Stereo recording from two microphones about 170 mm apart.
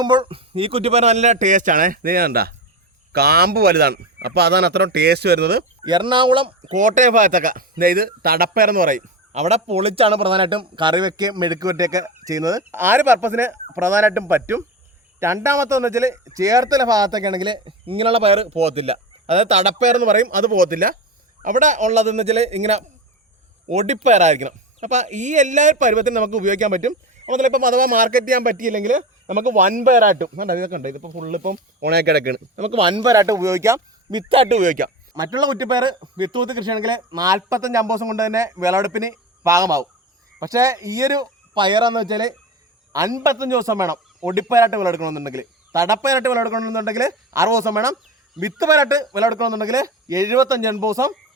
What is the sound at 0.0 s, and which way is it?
A man's voice, 25° right (ahead or behind).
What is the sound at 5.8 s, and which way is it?
Speech, 25° right (ahead or behind).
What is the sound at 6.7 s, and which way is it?
A man's voice, 50° right (ahead or behind).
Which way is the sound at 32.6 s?
35° right (ahead or behind).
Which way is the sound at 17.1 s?
25° right (ahead or behind).